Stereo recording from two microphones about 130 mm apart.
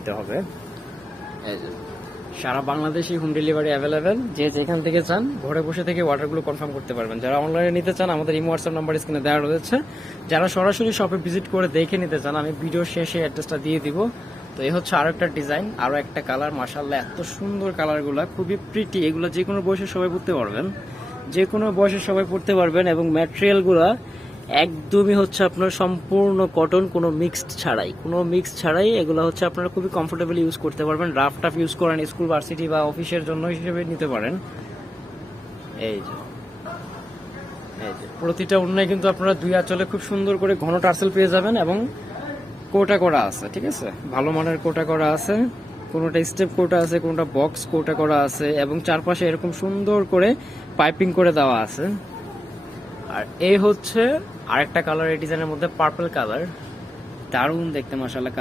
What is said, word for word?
দিতে হবে। সারা বাংলাদেশে হোম ডেলিভারি অ্যাভেলেবেল, যে যেখান থেকে চান ঘরে বসে থেকে অর্ডারগুলো কনফার্ম করতে পারবেন। যারা অনলাইনে নিতে চান আমাদের ইমো হোয়াটসঅ্যাপ নাম্বার স্ক্রিনে দেওয়া রয়েছে। যারা সরাসরি শপে ভিজিট করে দেখে নিতে চান আমি ভিডিও শেষে অ্যাড্রেসটা দিয়ে দিব। তো এই হচ্ছে আরো একটা ডিজাইন, আরো একটা কালার। মাশাআল্লাহ এত সুন্দর কালারগুলা, খুবই প্রিটি। এগুলো যে কোনো বয়সে সবাই পড়তে পারবেন, যে কোনো বয়সে সবাই পড়তে পারবেন। এবং ম্যাটেরিয়ালগুলা একদমই হচ্ছে আপনার সম্পূর্ণ কটন, কোনো মিক্সড ছাড়াই, কোনো মিক্স ছাড়াই এগুলো হচ্ছে আপনারা খুবই কমফোর্টেবল ইউজ করতে পারবেন। রাফ টাফ ইউজ করেন, স্কুল ভার্সিটি বা অফিসের জন্য হিসেবে নিতে পারেন। এই যে এই যে প্রতিটা ওড়নায় কিন্তু আপনারা দুই আঁচলে খুব সুন্দর করে ঘন টার্সেল পেয়ে যাবেন এবং কোটা করা আছে, ঠিক আছে, ভালো মানের কোটা করা আছে। কোনোটা স্টেপ কোটা আছে, কোনোটা বক্স কোটা করা আছে এবং চারপাশে এরকম সুন্দর করে পাইপিং করে দেওয়া আছে। আর এই হচ্ছে আরেকটা কালার, এই ডিজাইনের মধ্যে পার্পল কালার, দারুণ দেখতে মাশাআল্লাহ।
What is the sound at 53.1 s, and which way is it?
Speech, centre (ahead or behind).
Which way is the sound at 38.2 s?
Centre (ahead or behind).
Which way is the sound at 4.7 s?
40° right (ahead or behind).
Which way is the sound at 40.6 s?
20° right (ahead or behind).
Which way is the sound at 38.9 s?
5° right (ahead or behind).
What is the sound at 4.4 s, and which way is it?
Speech, 15° right (ahead or behind).